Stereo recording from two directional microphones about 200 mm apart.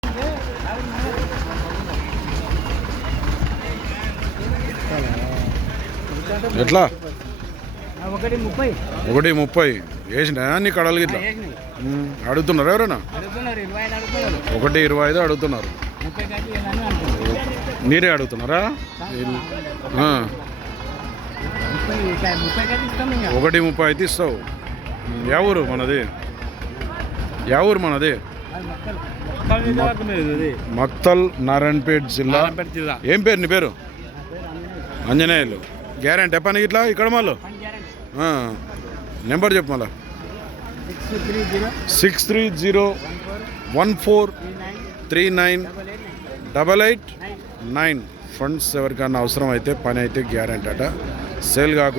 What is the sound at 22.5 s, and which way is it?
Speech, 40° left (ahead or behind).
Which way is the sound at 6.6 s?
25° left (ahead or behind).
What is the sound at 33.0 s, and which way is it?
Speech, 25° left (ahead or behind).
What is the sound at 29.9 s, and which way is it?
Speech, 55° left (ahead or behind).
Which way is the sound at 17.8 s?
20° left (ahead or behind).